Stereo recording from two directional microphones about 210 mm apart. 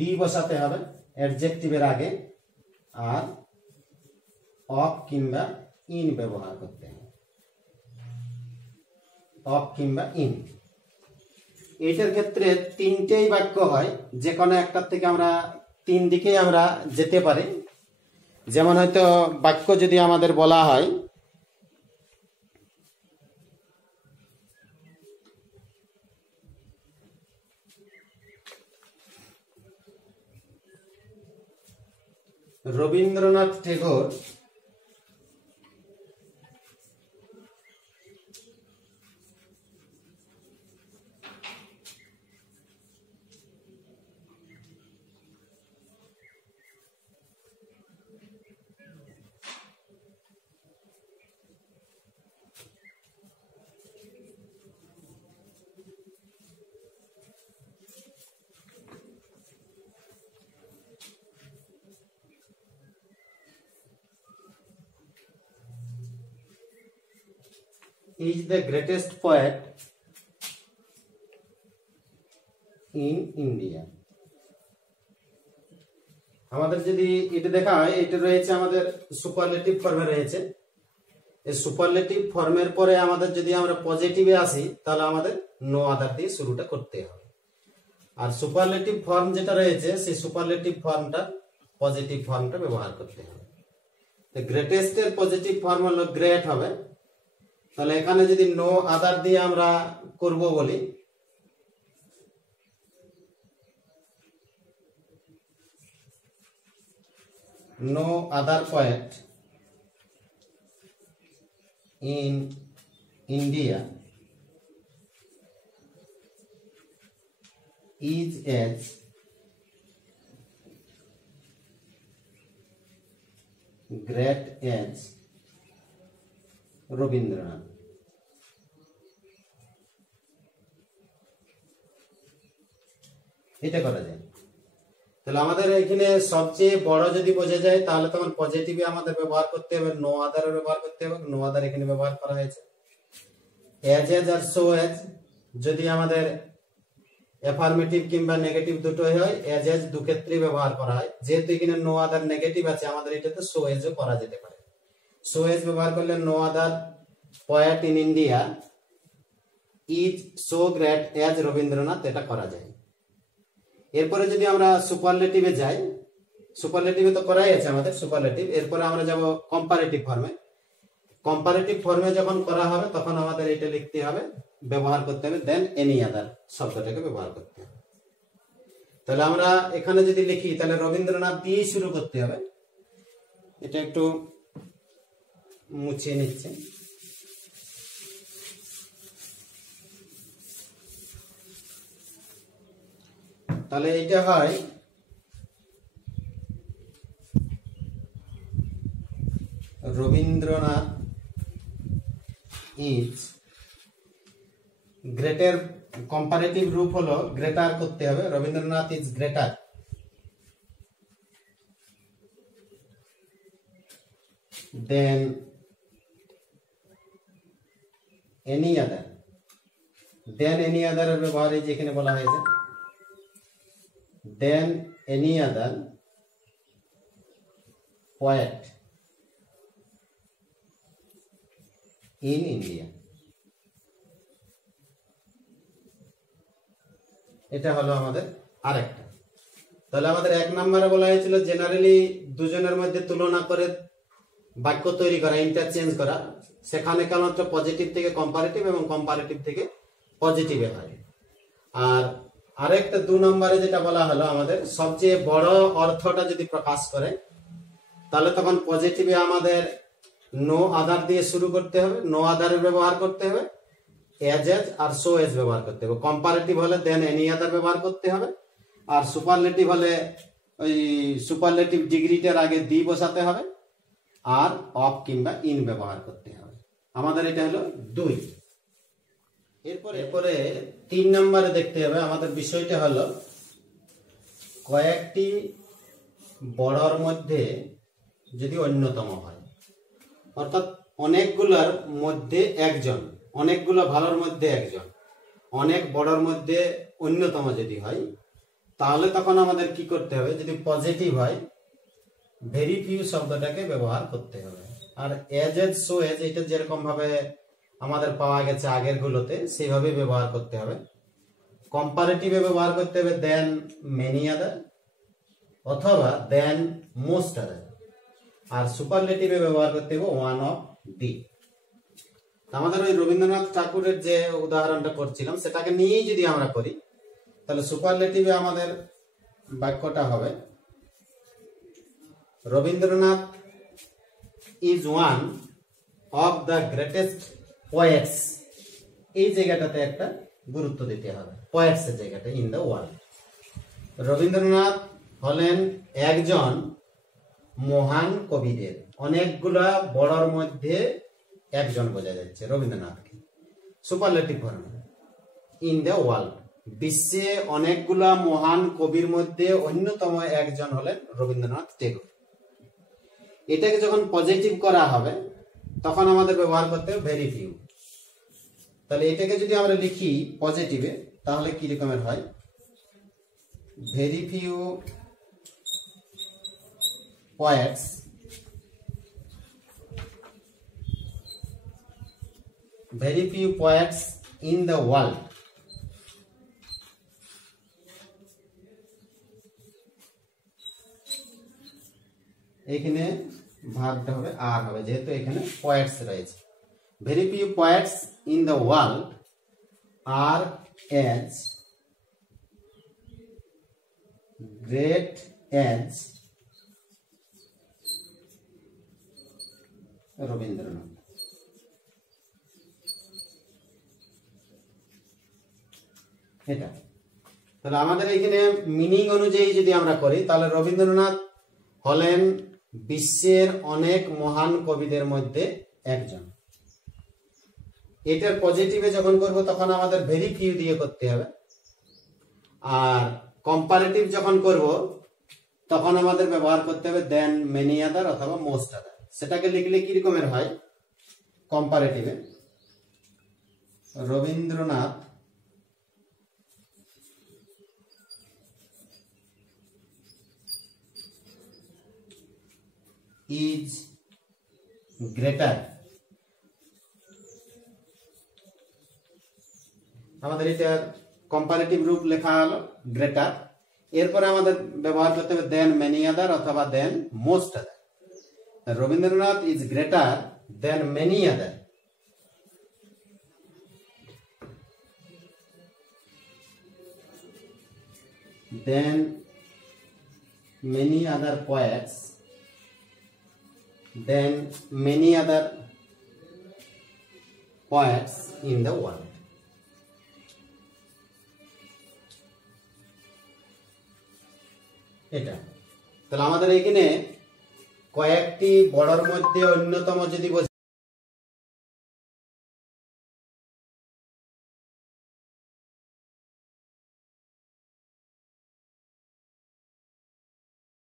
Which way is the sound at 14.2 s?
5° right (ahead or behind).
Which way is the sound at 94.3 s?
15° right (ahead or behind).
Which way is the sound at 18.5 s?
10° right (ahead or behind).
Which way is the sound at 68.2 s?
Centre (ahead or behind).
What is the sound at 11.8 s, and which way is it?
Speech, 5° right (ahead or behind).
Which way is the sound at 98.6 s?
15° right (ahead or behind).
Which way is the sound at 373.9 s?
15° right (ahead or behind).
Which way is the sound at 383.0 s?
10° right (ahead or behind).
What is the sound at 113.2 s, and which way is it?
Speech, 5° left (ahead or behind).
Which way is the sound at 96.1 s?
10° right (ahead or behind).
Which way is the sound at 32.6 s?
10° right (ahead or behind).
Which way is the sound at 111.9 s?
Centre (ahead or behind).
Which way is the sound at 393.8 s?
Centre (ahead or behind).